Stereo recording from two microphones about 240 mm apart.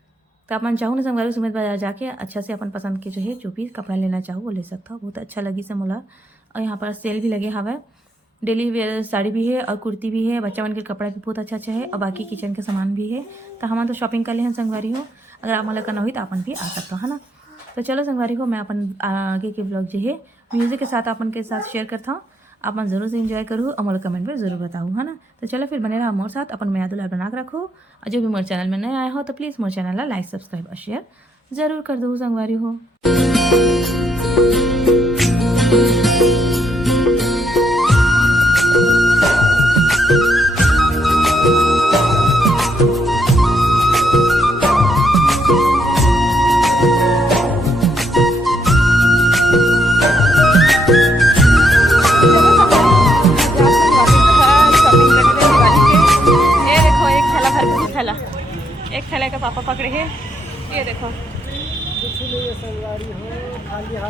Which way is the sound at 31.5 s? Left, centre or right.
Centre.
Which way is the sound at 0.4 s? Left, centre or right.
Centre.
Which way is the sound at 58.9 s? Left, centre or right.
Centre.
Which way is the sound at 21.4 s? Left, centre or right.
Centre.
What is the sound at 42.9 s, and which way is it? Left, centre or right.
Music, centre.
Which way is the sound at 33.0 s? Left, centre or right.
Centre.